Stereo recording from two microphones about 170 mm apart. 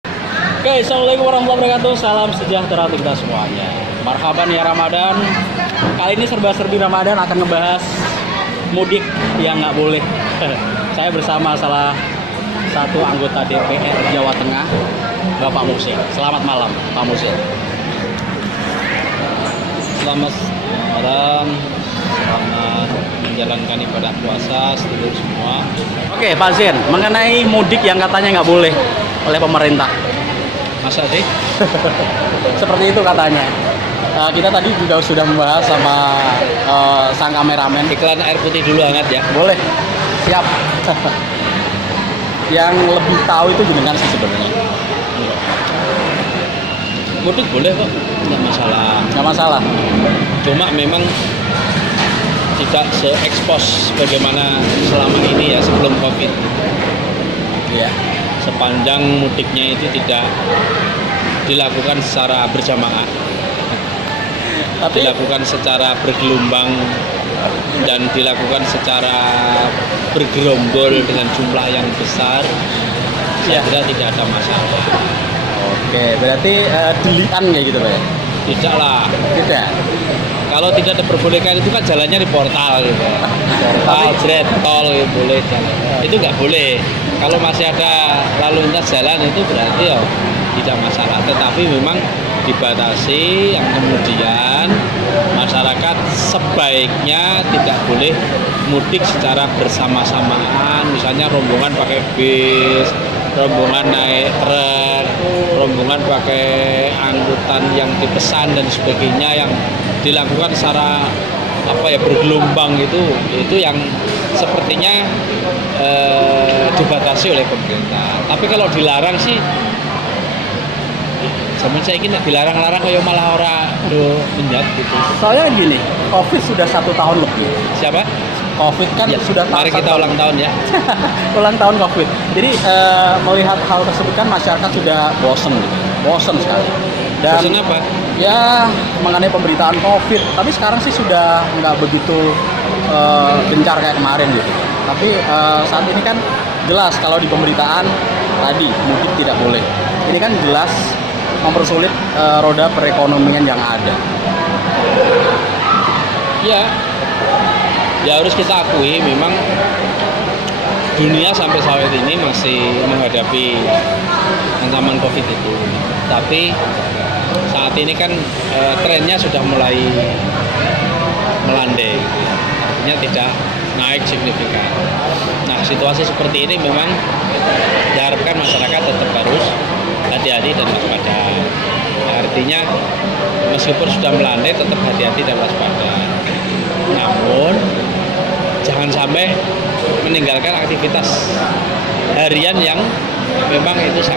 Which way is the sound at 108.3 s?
45° right (ahead or behind).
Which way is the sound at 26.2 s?
Centre (ahead or behind).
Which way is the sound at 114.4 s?
45° right (ahead or behind).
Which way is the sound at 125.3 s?
15° right (ahead or behind).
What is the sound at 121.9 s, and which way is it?
Speech, 45° right (ahead or behind).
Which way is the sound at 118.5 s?
45° right (ahead or behind).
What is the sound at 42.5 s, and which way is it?
Speech, 20° right (ahead or behind).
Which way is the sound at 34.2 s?
25° right (ahead or behind).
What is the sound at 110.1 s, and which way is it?
Speech, 45° right (ahead or behind).